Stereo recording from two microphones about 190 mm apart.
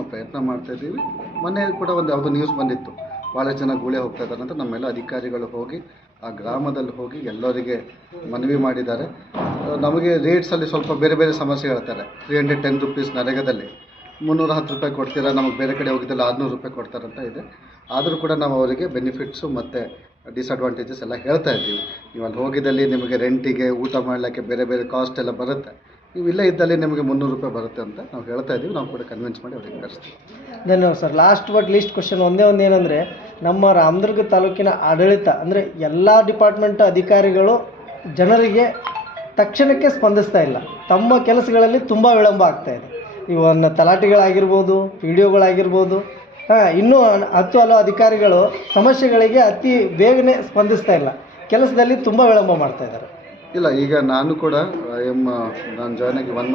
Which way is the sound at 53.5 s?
Centre (ahead or behind).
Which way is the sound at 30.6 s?
50° left (ahead or behind).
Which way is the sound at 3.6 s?
5° left (ahead or behind).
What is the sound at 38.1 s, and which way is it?
Speech, 45° left (ahead or behind).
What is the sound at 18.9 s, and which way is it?
A man's voice, 5° left (ahead or behind).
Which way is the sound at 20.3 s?
5° left (ahead or behind).